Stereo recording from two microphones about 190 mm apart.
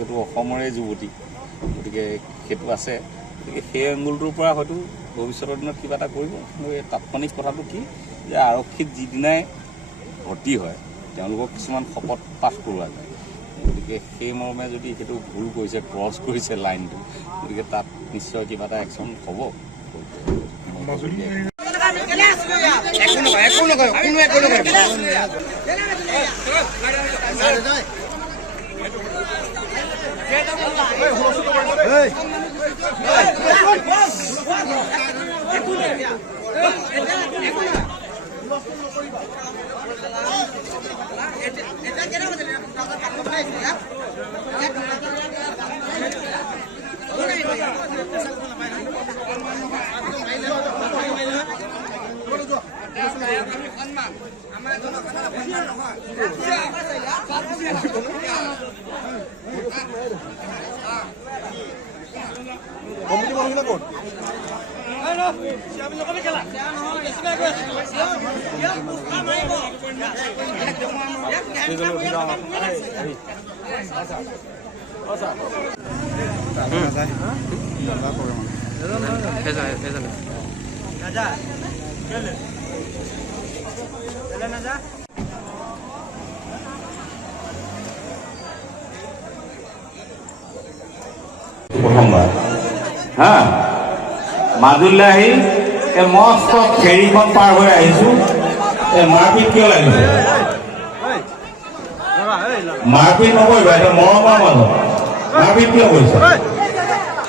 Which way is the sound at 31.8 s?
70° left (ahead or behind).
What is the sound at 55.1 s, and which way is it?
Speech, 70° left (ahead or behind).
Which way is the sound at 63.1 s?
40° left (ahead or behind).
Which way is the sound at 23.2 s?
60° left (ahead or behind).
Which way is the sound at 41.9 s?
65° left (ahead or behind).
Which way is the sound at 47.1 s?
60° left (ahead or behind).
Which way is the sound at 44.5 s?
60° left (ahead or behind).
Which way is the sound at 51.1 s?
70° left (ahead or behind).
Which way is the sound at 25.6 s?
65° left (ahead or behind).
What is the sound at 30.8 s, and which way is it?
Chatter, 45° left (ahead or behind).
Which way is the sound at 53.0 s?
50° left (ahead or behind).